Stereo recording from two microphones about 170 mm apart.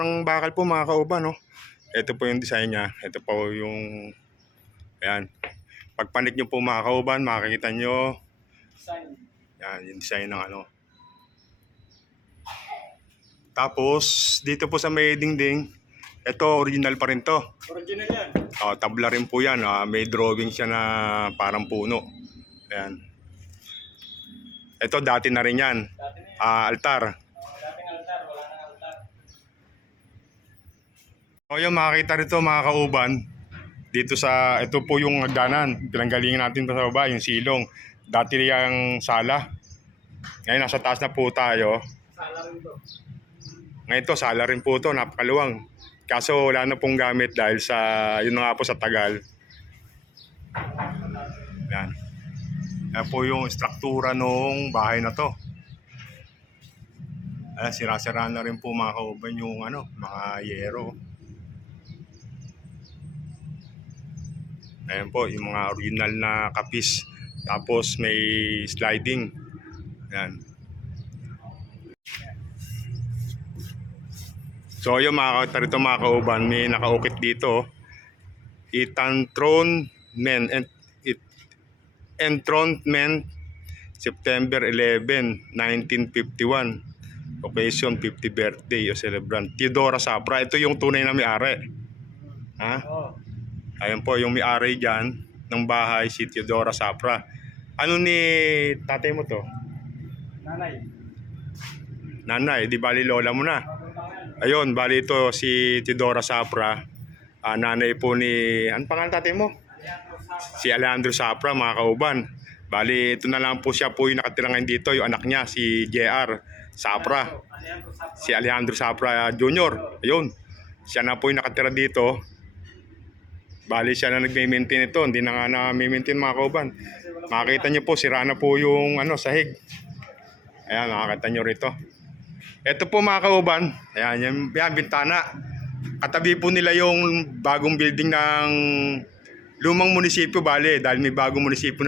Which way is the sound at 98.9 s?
20° left (ahead or behind).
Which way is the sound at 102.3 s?
Centre (ahead or behind).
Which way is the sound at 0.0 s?
Centre (ahead or behind).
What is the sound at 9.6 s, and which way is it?
Speech, 5° left (ahead or behind).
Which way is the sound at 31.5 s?
Centre (ahead or behind).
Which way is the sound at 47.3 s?
Centre (ahead or behind).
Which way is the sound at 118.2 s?
Centre (ahead or behind).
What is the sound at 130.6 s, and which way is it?
A man's voice, centre (ahead or behind).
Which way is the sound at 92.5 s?
25° left (ahead or behind).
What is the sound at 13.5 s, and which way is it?
Speech, 5° left (ahead or behind).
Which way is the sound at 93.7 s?
5° left (ahead or behind).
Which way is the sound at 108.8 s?
20° left (ahead or behind).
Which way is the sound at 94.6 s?
5° left (ahead or behind).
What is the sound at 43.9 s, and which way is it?
Speech, 5° right (ahead or behind).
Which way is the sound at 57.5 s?
Centre (ahead or behind).